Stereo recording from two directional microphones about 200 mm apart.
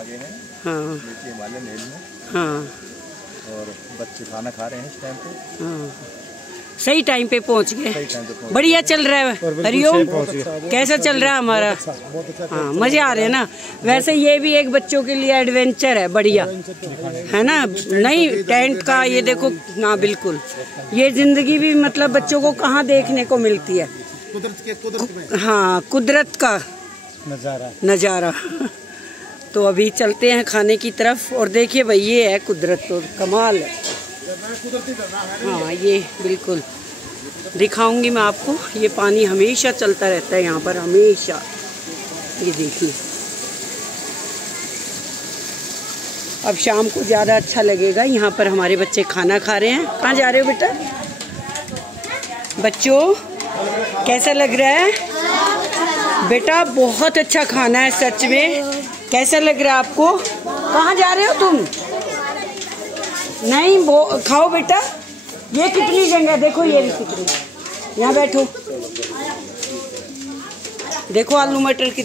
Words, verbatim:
आगे हैं। हाँ। नीचे हिमालयन हिल में। हाँ। और बच्चे खाना खा रहे हैं इस टाइम पे। हाँ। सही टाइम पे पहुंच गए, बढ़िया चल रहा है। हरिओम, कैसा चल रहा है हमारा? हाँ, मजे आ रहे हैं ना। वैसे ये भी एक बच्चों के लिए एडवेंचर है, बढ़िया है ना। नहीं टेंट का ये देखो ना, बिल्कुल ये जिंदगी भी मतलब बच्चों को कहाँ देखने को मिलती है। कुदरत के कुदरत में। हाँ, कुदरत का नजारा नजारा तो अभी चलते हैं खाने की तरफ। और देखिए भाई, ये है कुदरत, तो कमाल है। हाँ, ये बिल्कुल दिखाऊंगी मैं आपको। ये पानी हमेशा चलता रहता है यहाँ पर, हमेशा। ये देखिए, अब शाम को ज़्यादा अच्छा लगेगा। यहाँ पर हमारे बच्चे खाना खा रहे हैं। कहाँ जा रहे हो बेटा? बच्चों कैसा लग रहा है बेटा? बहुत अच्छा खाना है सच में। कैसा लग रहा है आपको? कहाँ जा रहे हो तुम? नहीं वो खाओ बेटा। ये कितनी जगह देखो, ये भी कितनी। यहाँ बैठो, देखो आलू मटर की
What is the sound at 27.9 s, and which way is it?
Speech, 5° left (ahead or behind).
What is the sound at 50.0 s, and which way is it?
Speech, 10° left (ahead or behind).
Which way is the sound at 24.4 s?
55° right (ahead or behind).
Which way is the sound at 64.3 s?
15° left (ahead or behind).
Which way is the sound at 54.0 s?
5° left (ahead or behind).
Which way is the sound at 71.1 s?
5° right (ahead or behind).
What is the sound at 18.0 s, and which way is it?
Speech, centre (ahead or behind).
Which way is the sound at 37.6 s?
Centre (ahead or behind).